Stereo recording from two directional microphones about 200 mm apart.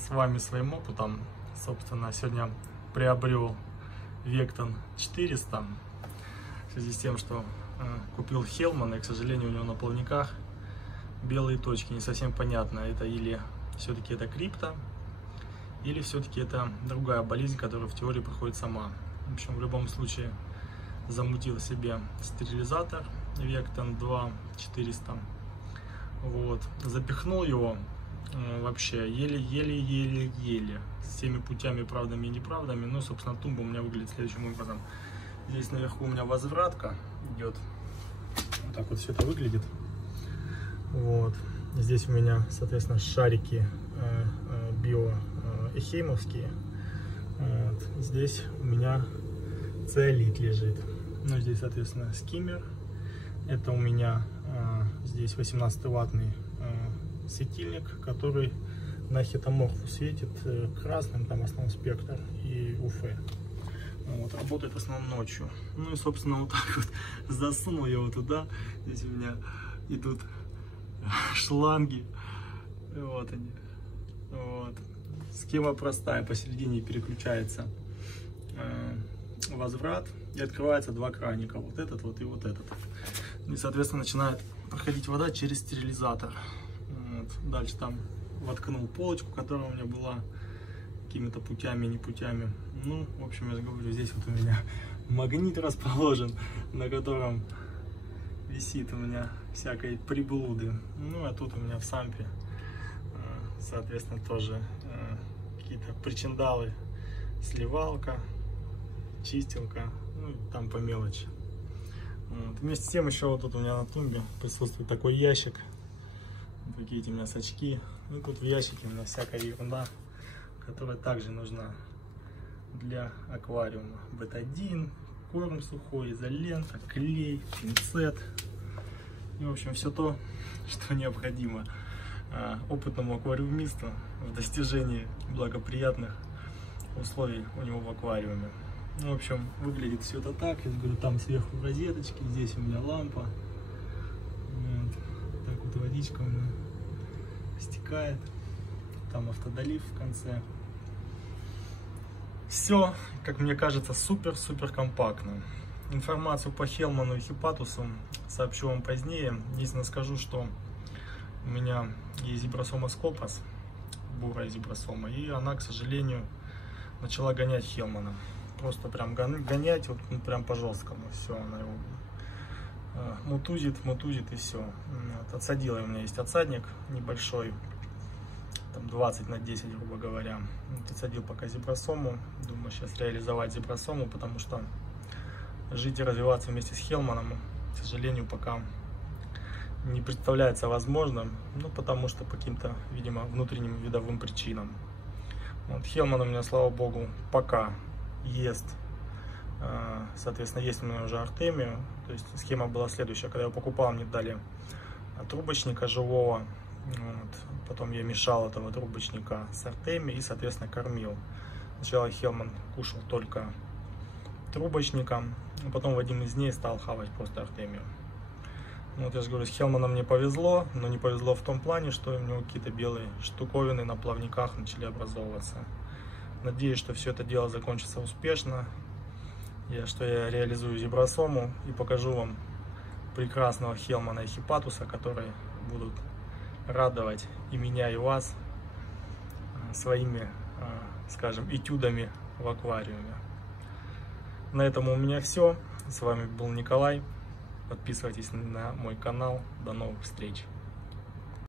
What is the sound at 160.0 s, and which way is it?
Speech, 10° left (ahead or behind).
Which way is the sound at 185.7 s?
15° left (ahead or behind).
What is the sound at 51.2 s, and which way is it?
A man's voice, 5° left (ahead or behind).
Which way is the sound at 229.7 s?
5° left (ahead or behind).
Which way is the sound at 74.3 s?
Centre (ahead or behind).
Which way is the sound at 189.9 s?
10° left (ahead or behind).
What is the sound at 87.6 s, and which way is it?
A man's voice, centre (ahead or behind).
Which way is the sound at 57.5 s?
Centre (ahead or behind).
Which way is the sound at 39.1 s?
5° right (ahead or behind).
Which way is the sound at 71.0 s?
5° left (ahead or behind).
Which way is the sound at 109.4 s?
5° left (ahead or behind).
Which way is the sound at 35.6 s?
Centre (ahead or behind).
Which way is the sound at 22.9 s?
Centre (ahead or behind).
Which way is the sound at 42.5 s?
55° left (ahead or behind).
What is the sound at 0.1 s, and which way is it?
Speech, 5° left (ahead or behind).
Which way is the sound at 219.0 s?
10° left (ahead or behind).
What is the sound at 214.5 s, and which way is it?
A man's voice, 10° left (ahead or behind).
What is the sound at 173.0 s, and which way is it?
Speech, 10° left (ahead or behind).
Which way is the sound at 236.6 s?
5° left (ahead or behind).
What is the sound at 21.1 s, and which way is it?
Speech, 5° left (ahead or behind).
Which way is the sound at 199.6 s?
15° left (ahead or behind).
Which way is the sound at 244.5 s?
10° left (ahead or behind).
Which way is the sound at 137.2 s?
5° left (ahead or behind).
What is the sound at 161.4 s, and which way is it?
Speech, 5° left (ahead or behind).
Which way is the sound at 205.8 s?
10° left (ahead or behind).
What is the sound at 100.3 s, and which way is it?
A man's voice, 5° left (ahead or behind).